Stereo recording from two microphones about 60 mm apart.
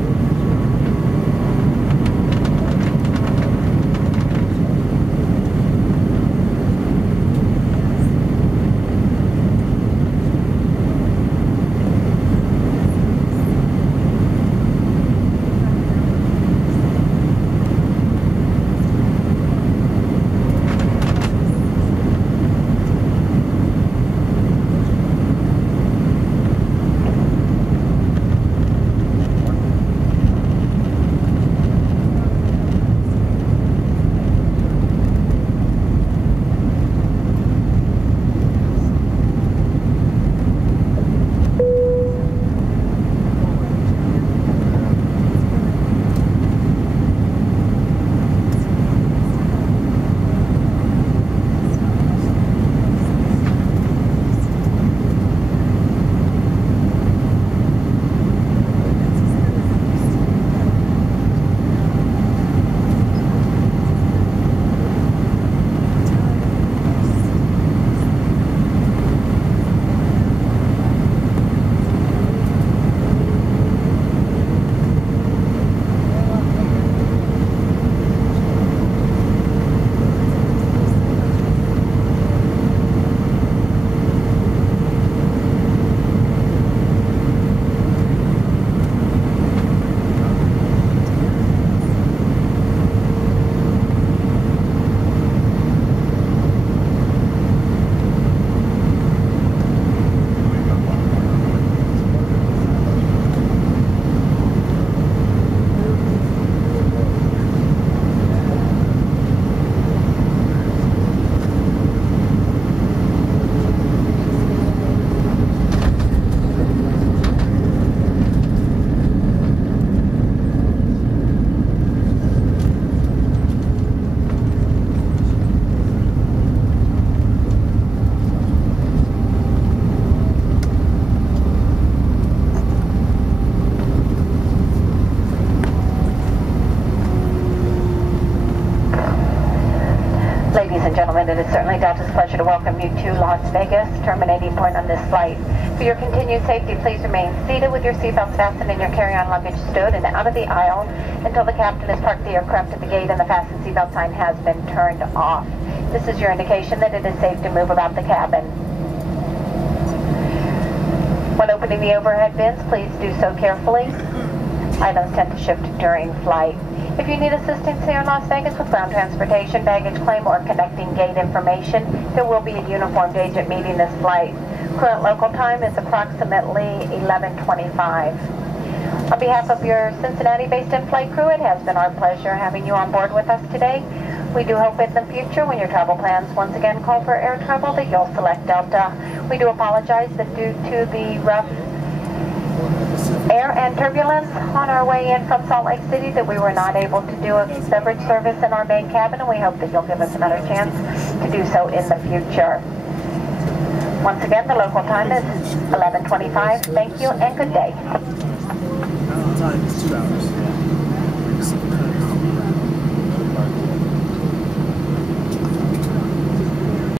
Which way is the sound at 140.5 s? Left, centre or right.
Centre.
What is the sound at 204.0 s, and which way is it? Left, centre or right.
A woman's voice, centre.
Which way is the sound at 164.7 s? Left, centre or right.
Centre.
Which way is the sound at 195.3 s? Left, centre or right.
Right.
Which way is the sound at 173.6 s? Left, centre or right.
Right.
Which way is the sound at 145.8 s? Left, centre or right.
Centre.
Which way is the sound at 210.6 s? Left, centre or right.
Centre.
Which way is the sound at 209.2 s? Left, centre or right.
Centre.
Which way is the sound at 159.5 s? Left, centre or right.
Centre.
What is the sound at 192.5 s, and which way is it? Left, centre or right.
A woman's voice, centre.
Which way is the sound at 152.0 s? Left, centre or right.
Centre.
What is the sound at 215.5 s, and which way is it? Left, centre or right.
Vehicle, centre.